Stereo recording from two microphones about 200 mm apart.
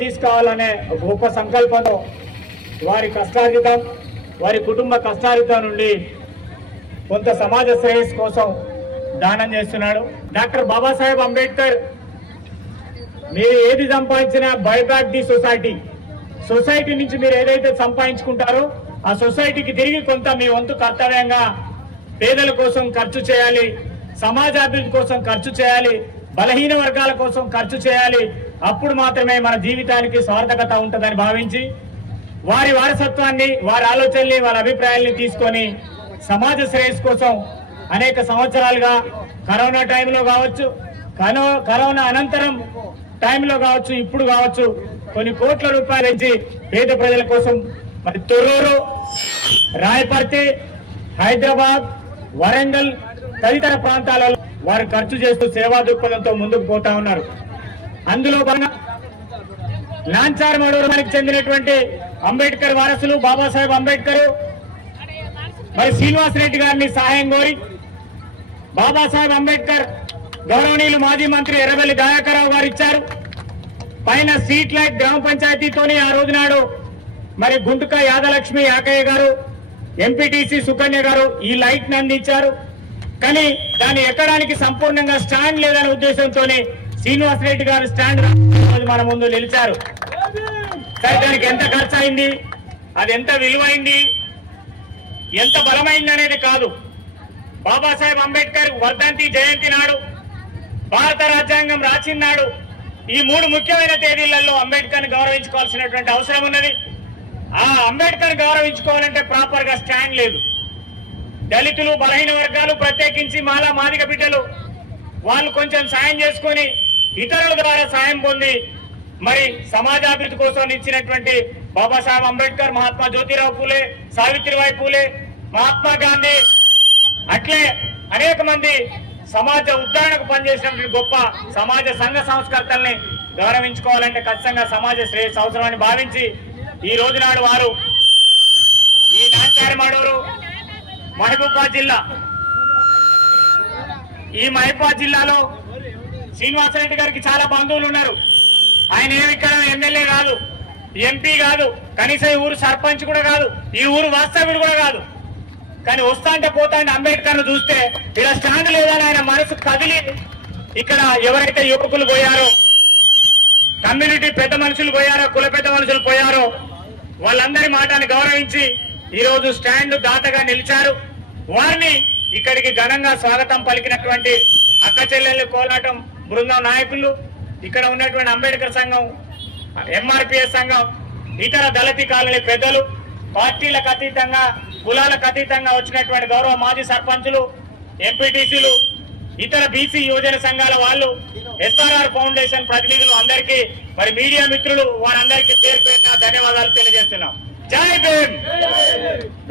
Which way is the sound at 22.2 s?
45° left (ahead or behind).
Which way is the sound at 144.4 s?
45° left (ahead or behind).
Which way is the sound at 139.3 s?
40° left (ahead or behind).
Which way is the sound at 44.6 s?
45° left (ahead or behind).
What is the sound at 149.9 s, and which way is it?
A man's voice, 40° left (ahead or behind).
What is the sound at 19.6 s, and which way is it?
A man's voice, 45° left (ahead or behind).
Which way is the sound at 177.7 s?
50° left (ahead or behind).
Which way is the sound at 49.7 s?
45° left (ahead or behind).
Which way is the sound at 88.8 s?
40° left (ahead or behind).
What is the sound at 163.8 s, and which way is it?
A man's voice, 40° left (ahead or behind).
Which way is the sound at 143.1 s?
45° left (ahead or behind).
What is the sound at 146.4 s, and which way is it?
A man's voice, 35° left (ahead or behind).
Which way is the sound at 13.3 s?
45° left (ahead or behind).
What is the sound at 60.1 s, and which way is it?
A man's voice, 45° left (ahead or behind).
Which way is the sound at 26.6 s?
45° left (ahead or behind).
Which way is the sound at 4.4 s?
35° left (ahead or behind).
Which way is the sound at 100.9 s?
40° left (ahead or behind).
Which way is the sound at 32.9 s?
45° left (ahead or behind).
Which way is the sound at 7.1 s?
45° left (ahead or behind).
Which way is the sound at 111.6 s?
40° left (ahead or behind).